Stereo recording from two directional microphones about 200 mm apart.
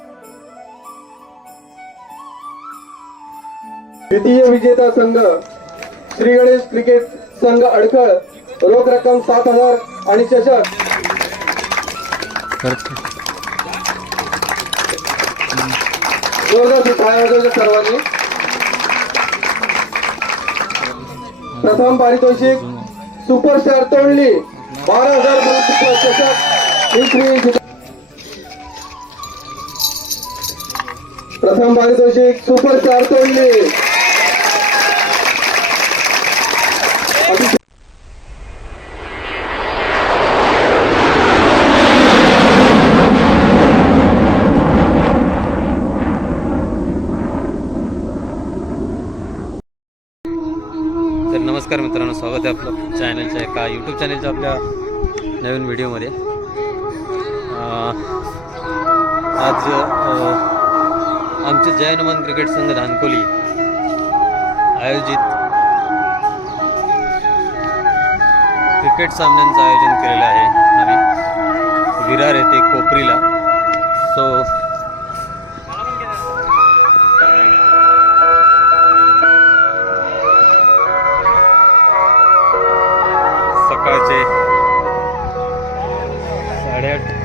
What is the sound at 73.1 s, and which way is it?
Music, 10° left (ahead or behind).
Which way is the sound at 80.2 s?
45° right (ahead or behind).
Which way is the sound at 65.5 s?
15° right (ahead or behind).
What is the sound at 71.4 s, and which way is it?
Music, 10° left (ahead or behind).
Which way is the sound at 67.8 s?
65° right (ahead or behind).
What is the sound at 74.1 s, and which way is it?
Speech, 20° left (ahead or behind).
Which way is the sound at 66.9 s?
50° right (ahead or behind).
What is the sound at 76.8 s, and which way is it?
Music, 65° right (ahead or behind).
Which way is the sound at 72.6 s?
5° left (ahead or behind).